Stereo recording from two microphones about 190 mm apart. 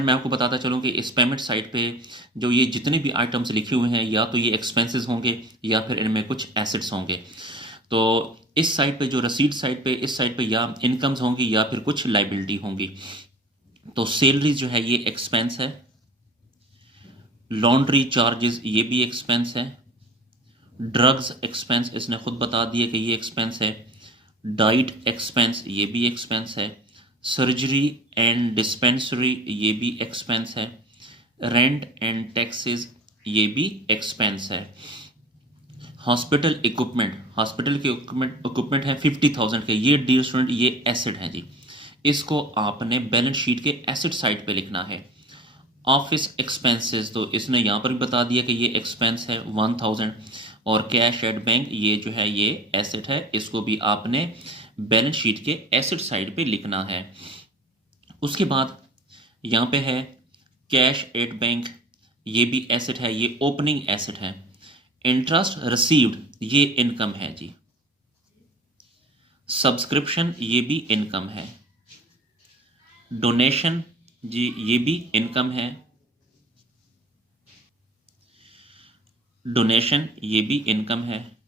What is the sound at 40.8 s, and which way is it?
Speech, 25° right (ahead or behind).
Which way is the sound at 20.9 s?
25° right (ahead or behind).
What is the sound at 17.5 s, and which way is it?
Speech, 25° right (ahead or behind).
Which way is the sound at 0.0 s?
25° right (ahead or behind).